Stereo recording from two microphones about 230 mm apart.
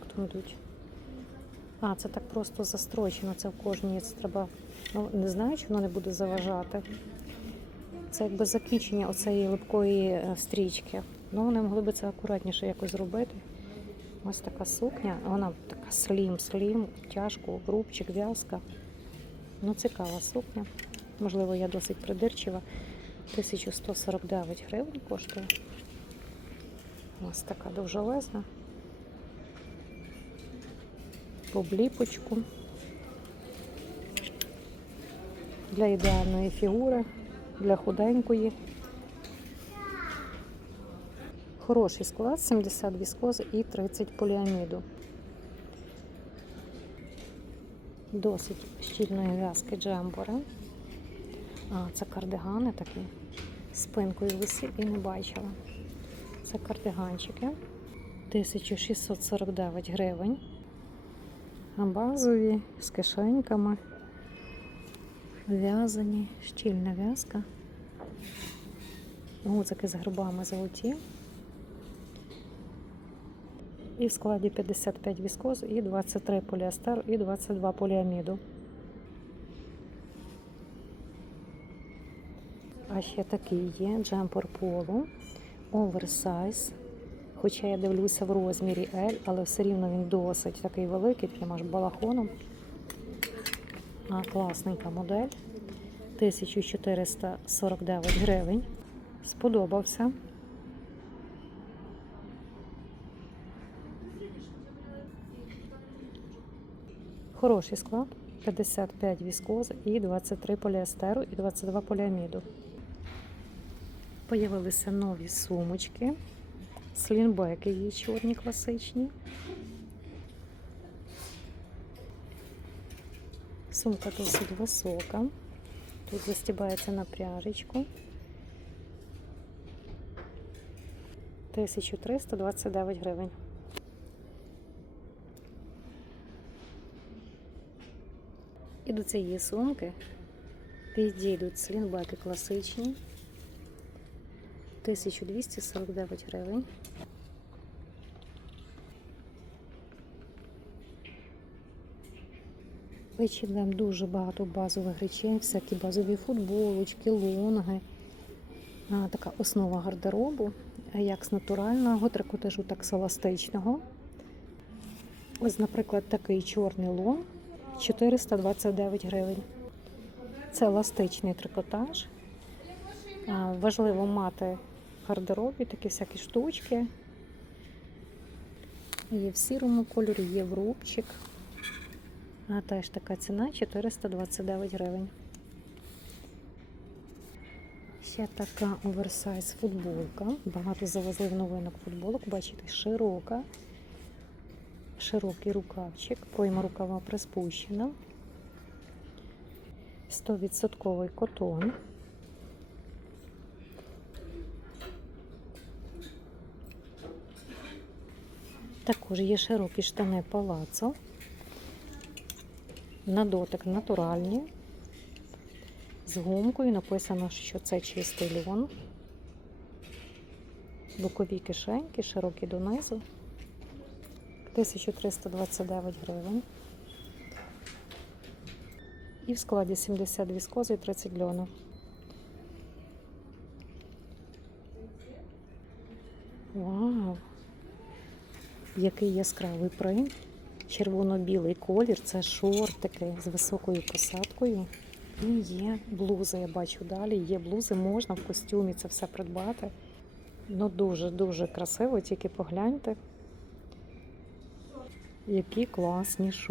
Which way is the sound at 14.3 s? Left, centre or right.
Centre.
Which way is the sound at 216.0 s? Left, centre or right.
Centre.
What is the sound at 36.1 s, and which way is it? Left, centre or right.
Speech, centre.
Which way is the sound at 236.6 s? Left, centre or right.
Centre.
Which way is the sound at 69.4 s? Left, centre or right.
Centre.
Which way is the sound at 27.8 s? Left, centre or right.
Centre.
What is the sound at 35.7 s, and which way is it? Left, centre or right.
Speech, left.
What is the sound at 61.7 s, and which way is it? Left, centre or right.
A woman's voice, centre.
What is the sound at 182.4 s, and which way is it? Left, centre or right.
Speech, centre.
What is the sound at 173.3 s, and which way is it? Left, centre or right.
Speech, centre.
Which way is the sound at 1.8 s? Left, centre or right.
Centre.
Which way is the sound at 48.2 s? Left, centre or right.
Centre.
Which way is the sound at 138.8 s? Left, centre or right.
Centre.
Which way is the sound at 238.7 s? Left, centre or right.
Centre.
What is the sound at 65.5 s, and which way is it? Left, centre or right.
A woman's voice, centre.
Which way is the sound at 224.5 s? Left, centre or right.
Centre.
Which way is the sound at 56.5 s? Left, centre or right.
Centre.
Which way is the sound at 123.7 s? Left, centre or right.
Centre.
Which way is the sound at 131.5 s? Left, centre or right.
Centre.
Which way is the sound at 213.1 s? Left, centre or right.
Centre.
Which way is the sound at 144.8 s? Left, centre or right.
Centre.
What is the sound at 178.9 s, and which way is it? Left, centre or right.
Speech, centre.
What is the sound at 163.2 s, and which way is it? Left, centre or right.
Speech, centre.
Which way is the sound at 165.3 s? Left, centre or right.
Centre.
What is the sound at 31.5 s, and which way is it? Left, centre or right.
Speech, centre.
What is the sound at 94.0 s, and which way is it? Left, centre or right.
A woman's voice, centre.